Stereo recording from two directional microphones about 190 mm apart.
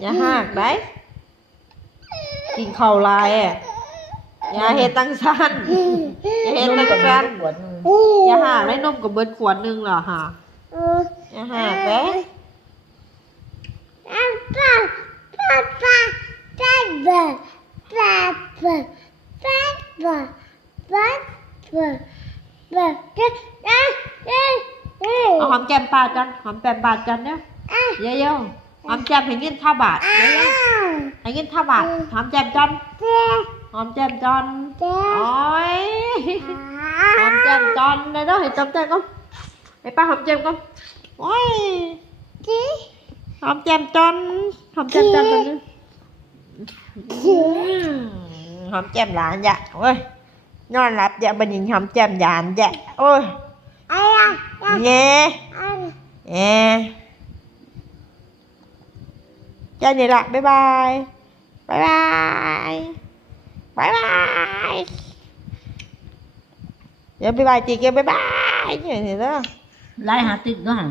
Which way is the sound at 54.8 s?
5° right (ahead or behind).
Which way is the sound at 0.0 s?
10° right (ahead or behind).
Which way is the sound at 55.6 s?
15° left (ahead or behind).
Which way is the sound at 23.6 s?
5° left (ahead or behind).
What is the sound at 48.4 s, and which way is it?
A woman's voice, centre (ahead or behind).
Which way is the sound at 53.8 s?
10° left (ahead or behind).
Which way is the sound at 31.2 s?
Centre (ahead or behind).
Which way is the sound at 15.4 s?
5° left (ahead or behind).